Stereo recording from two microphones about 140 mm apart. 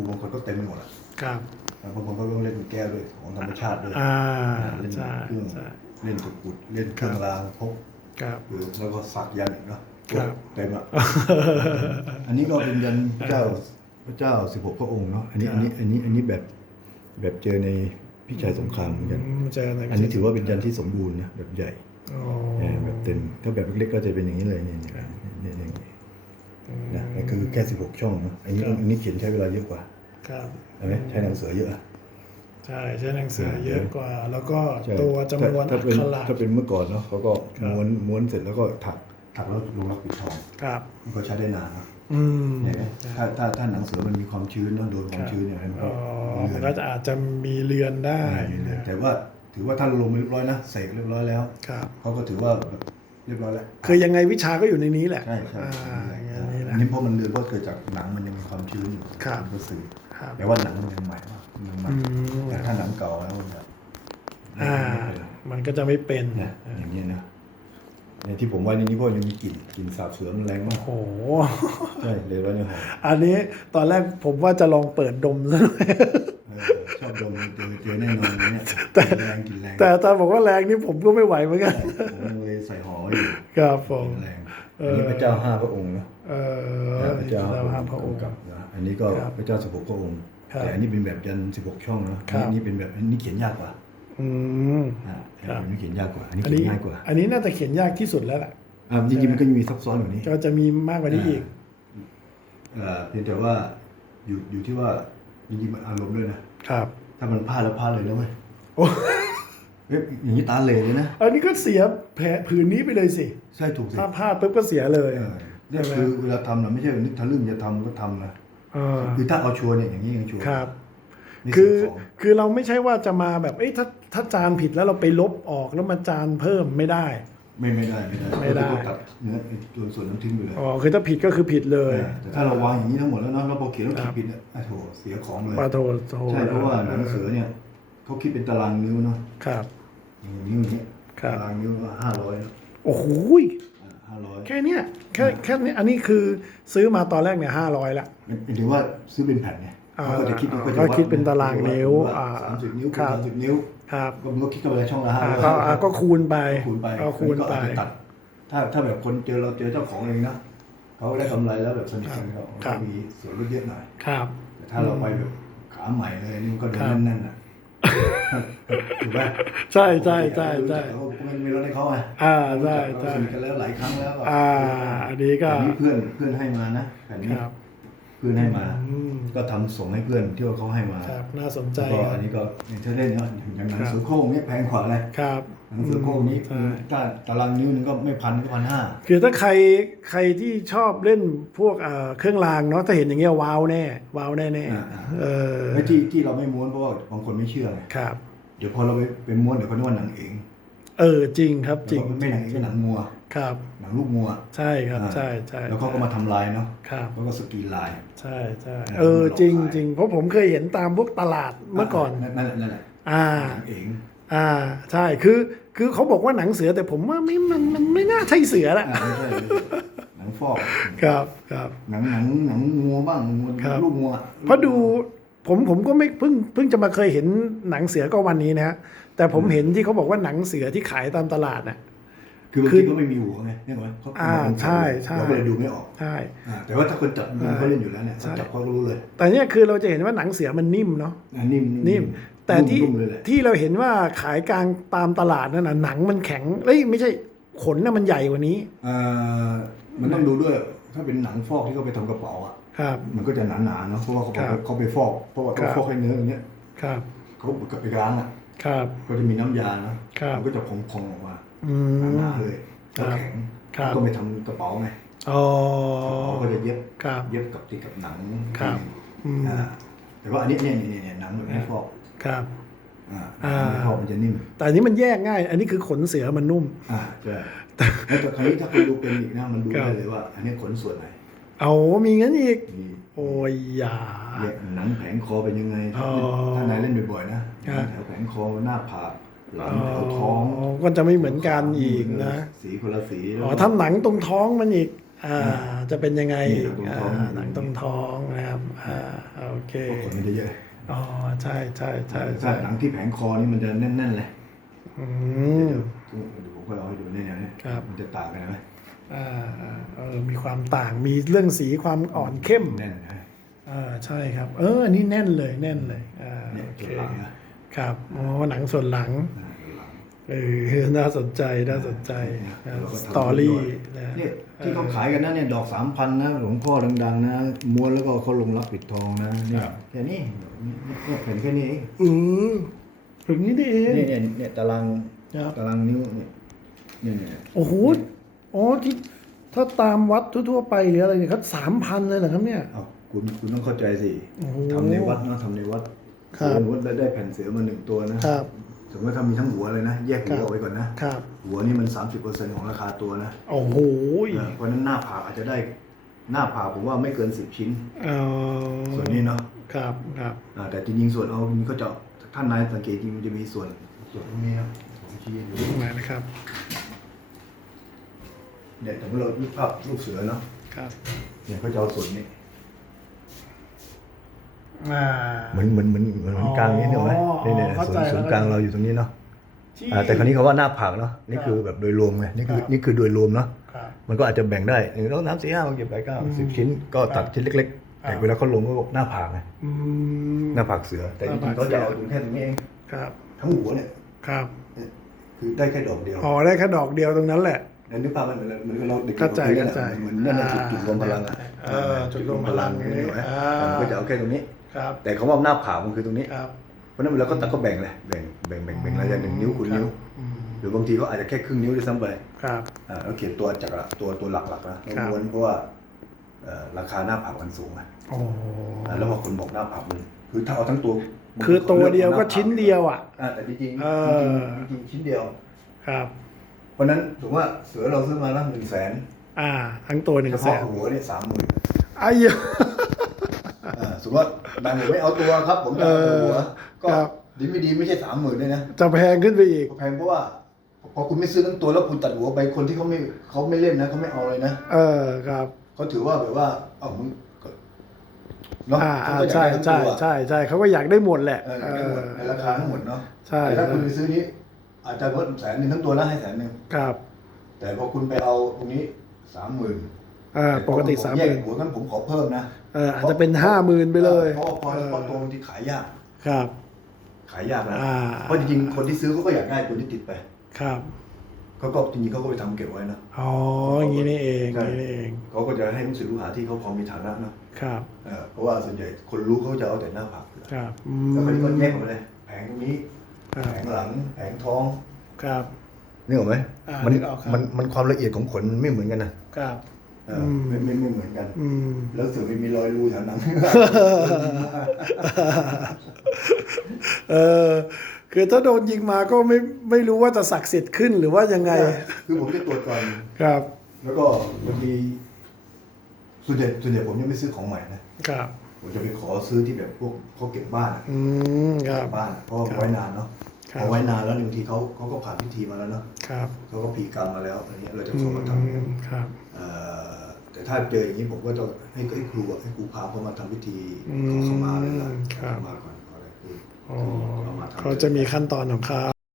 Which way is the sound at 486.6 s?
10° left (ahead or behind).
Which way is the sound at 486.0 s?
Centre (ahead or behind).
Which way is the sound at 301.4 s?
5° right (ahead or behind).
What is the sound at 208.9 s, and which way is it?
Speech, centre (ahead or behind).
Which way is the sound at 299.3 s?
10° left (ahead or behind).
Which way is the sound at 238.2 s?
10° right (ahead or behind).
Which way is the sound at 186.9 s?
60° right (ahead or behind).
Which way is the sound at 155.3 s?
5° right (ahead or behind).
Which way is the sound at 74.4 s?
5° right (ahead or behind).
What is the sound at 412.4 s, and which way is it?
Speech, 20° right (ahead or behind).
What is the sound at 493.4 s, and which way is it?
Gasp, 5° right (ahead or behind).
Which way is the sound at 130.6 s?
10° right (ahead or behind).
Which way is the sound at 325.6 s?
85° right.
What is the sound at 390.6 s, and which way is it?
Speech, 15° right (ahead or behind).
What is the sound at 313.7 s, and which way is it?
Speech, 30° left (ahead or behind).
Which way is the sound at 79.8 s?
10° right (ahead or behind).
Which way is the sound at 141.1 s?
15° left (ahead or behind).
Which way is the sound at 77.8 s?
20° right (ahead or behind).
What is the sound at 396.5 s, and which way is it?
Speech, 30° right (ahead or behind).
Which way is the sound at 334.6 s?
35° right (ahead or behind).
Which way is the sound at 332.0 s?
10° left (ahead or behind).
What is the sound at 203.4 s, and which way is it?
Speech, centre (ahead or behind).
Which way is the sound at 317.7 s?
5° left (ahead or behind).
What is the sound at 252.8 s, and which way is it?
A man's voice, centre (ahead or behind).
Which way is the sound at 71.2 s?
15° left (ahead or behind).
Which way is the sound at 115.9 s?
20° right (ahead or behind).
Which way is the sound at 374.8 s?
15° right (ahead or behind).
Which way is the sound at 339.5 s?
10° left (ahead or behind).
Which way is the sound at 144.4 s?
5° left (ahead or behind).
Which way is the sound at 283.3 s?
5° left (ahead or behind).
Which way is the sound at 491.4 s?
15° right (ahead or behind).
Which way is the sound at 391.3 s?
15° right (ahead or behind).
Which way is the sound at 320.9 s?
15° left (ahead or behind).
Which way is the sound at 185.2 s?
Centre (ahead or behind).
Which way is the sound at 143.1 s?
25° left (ahead or behind).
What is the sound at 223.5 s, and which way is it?
Speech, 5° right (ahead or behind).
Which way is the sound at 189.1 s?
5° left (ahead or behind).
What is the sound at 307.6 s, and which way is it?
Speech, centre (ahead or behind).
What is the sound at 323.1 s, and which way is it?
A man's voice, 5° left (ahead or behind).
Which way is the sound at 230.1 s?
Centre (ahead or behind).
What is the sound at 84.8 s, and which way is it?
Speech, 15° left (ahead or behind).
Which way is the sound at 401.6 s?
5° right (ahead or behind).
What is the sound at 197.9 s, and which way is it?
Speech, centre (ahead or behind).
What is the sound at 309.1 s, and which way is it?
Speech, 30° left (ahead or behind).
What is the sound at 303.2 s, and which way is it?
A man's voice, 25° right (ahead or behind).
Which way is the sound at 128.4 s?
10° right (ahead or behind).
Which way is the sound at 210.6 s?
5° left (ahead or behind).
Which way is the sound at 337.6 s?
15° left (ahead or behind).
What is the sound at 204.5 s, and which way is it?
Speech, centre (ahead or behind).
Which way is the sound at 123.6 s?
30° left (ahead or behind).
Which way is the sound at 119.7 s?
25° right (ahead or behind).